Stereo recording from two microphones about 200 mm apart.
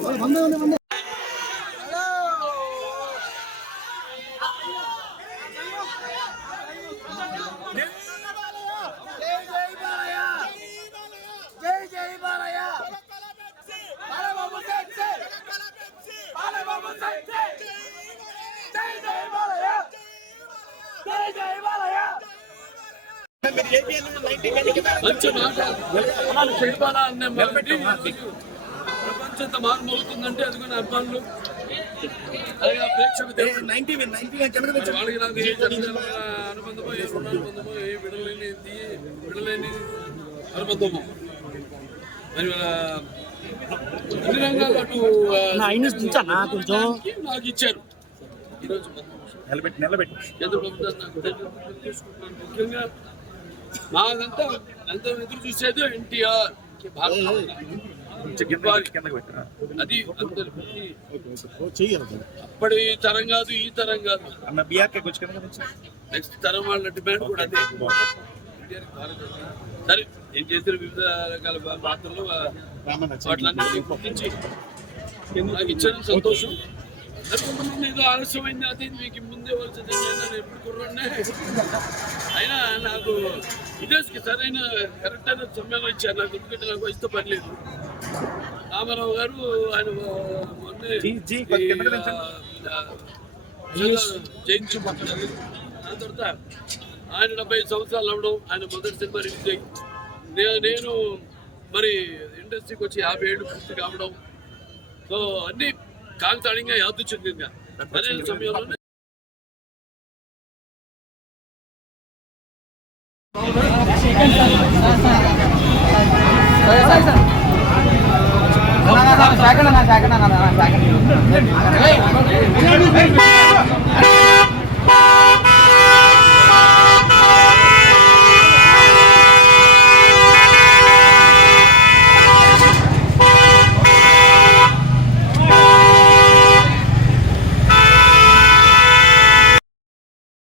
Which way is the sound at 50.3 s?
5° left (ahead or behind).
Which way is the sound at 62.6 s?
5° left (ahead or behind).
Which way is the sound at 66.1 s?
5° left (ahead or behind).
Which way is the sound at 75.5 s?
5° left (ahead or behind).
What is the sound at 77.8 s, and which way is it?
A man's voice, 10° left (ahead or behind).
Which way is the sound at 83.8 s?
5° left (ahead or behind).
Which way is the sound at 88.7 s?
5° left (ahead or behind).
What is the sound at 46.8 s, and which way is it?
A man's voice, 5° left (ahead or behind).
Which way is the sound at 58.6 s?
10° left (ahead or behind).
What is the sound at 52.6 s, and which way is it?
Speech, 10° left (ahead or behind).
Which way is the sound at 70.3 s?
10° left (ahead or behind).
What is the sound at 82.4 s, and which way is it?
A man's voice, 5° left (ahead or behind).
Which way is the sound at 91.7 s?
30° right (ahead or behind).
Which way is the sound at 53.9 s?
5° left (ahead or behind).